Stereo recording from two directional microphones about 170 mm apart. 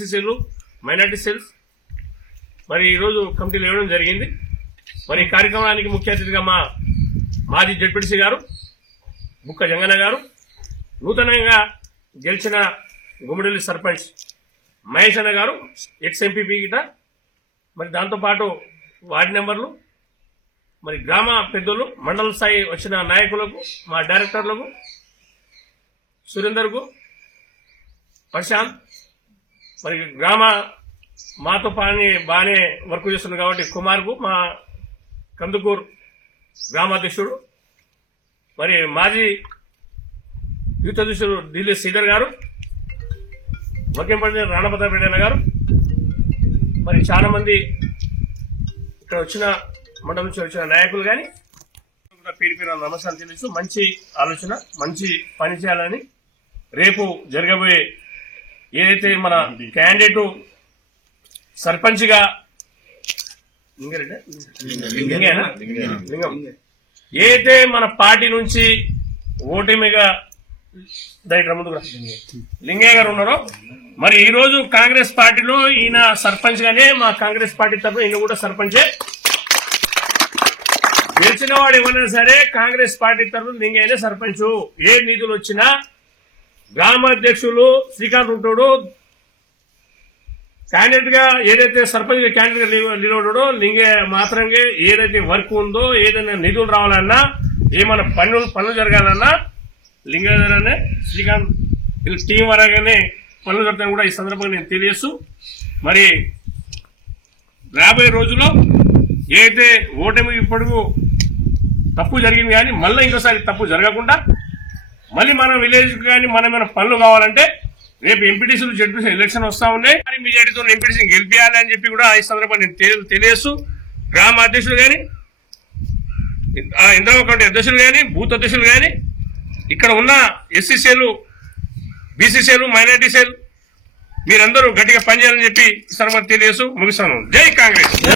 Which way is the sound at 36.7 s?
15° left (ahead or behind).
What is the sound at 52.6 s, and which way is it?
Speech, 15° left (ahead or behind).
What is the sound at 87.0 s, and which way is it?
A man's voice, 20° left (ahead or behind).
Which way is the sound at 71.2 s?
10° left (ahead or behind).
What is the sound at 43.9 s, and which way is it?
A man's voice, 20° left (ahead or behind).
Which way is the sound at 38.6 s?
15° left (ahead or behind).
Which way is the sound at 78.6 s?
15° left (ahead or behind).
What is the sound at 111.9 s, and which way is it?
A man's voice, 15° left (ahead or behind).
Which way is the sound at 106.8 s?
55° left (ahead or behind).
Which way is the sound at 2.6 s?
15° left (ahead or behind).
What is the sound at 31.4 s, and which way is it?
A man's voice, 15° left (ahead or behind).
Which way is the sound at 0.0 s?
15° left (ahead or behind).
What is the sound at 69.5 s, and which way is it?
A man's voice, 15° left (ahead or behind).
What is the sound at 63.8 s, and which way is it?
Speech, 10° left (ahead or behind).